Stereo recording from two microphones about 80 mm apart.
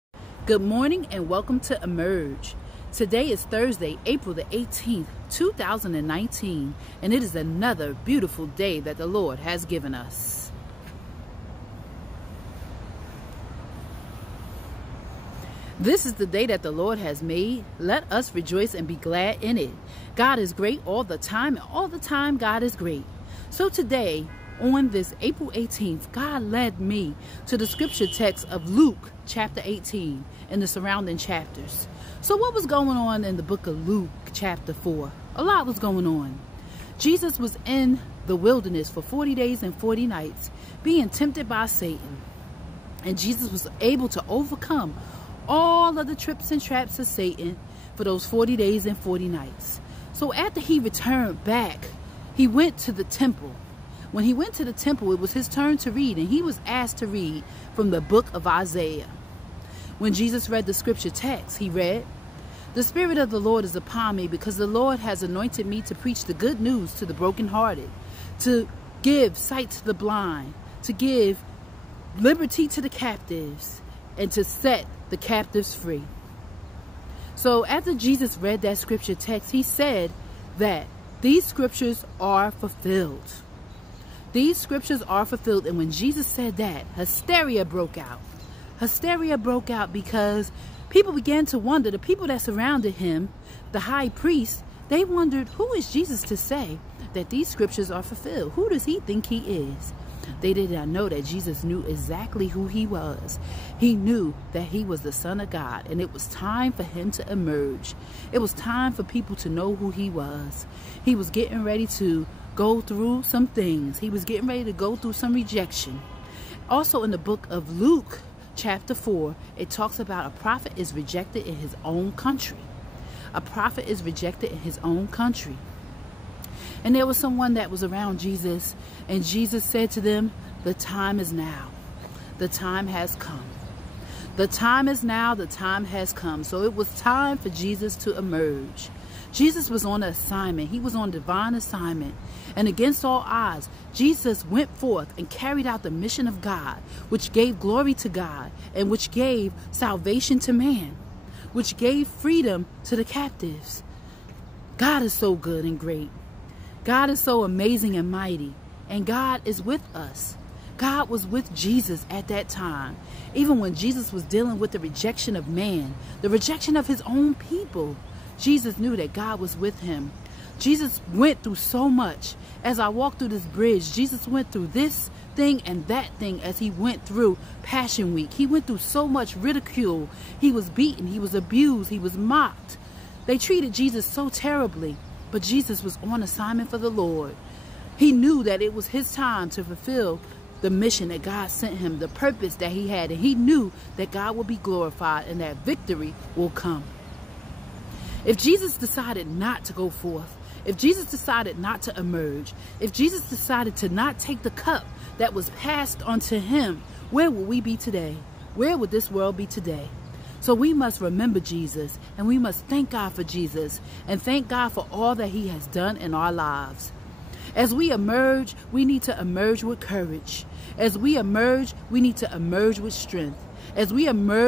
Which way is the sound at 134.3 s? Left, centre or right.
Centre.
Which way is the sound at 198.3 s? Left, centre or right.
Centre.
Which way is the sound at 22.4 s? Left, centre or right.
Centre.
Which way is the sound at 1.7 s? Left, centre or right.
Centre.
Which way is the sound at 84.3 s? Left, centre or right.
Centre.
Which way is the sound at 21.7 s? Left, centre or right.
Centre.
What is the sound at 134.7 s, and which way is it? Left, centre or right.
Speech, centre.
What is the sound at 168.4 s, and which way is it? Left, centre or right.
Speech, centre.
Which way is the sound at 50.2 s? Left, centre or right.
Centre.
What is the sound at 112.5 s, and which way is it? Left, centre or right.
Speech, centre.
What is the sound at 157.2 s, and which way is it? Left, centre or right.
A woman's voice, left.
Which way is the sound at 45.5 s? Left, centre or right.
Centre.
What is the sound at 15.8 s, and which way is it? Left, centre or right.
Speech, centre.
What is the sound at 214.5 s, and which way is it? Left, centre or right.
Speech, centre.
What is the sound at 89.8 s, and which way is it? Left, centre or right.
Speech, centre.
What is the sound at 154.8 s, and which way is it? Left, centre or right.
Speech, centre.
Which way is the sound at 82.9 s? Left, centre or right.
Centre.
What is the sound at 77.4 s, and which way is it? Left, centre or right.
Speech, centre.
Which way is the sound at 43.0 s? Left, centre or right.
Centre.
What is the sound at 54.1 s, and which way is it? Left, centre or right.
Speech, centre.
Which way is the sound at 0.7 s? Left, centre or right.
Centre.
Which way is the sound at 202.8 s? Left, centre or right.
Centre.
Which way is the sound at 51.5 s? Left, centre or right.
Centre.